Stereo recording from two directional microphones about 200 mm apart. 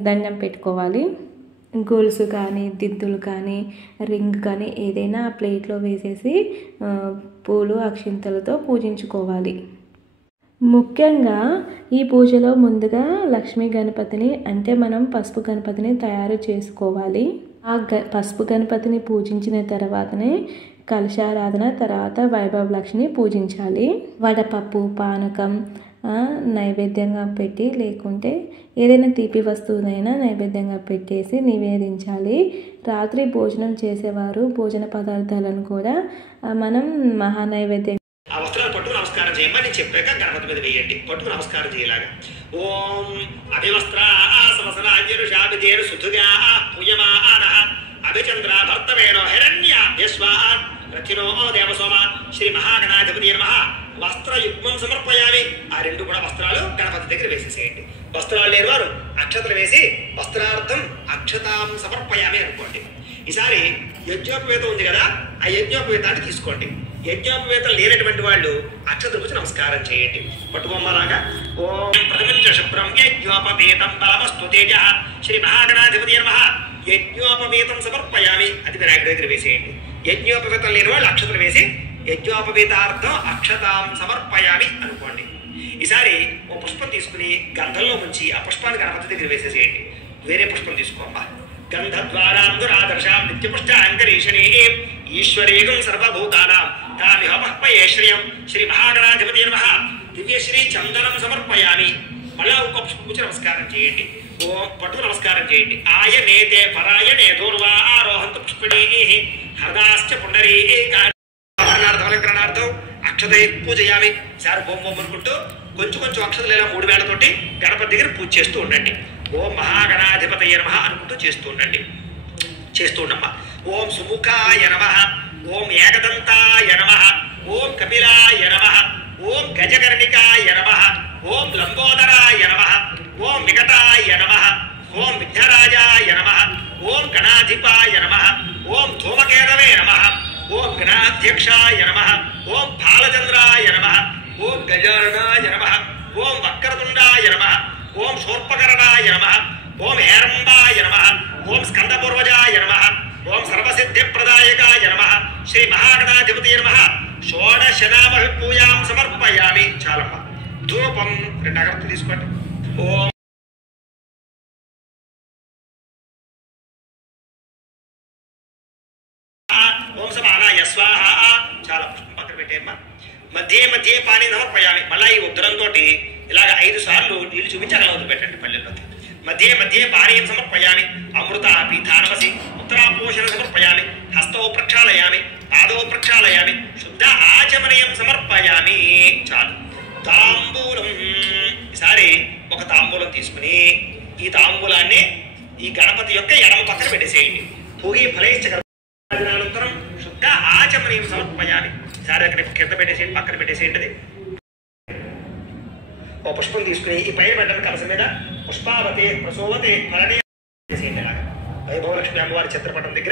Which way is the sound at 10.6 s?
15° right (ahead or behind).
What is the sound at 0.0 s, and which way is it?
A woman's voice, 20° right (ahead or behind).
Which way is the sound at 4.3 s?
10° right (ahead or behind).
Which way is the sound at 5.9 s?
30° left (ahead or behind).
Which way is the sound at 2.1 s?
15° right (ahead or behind).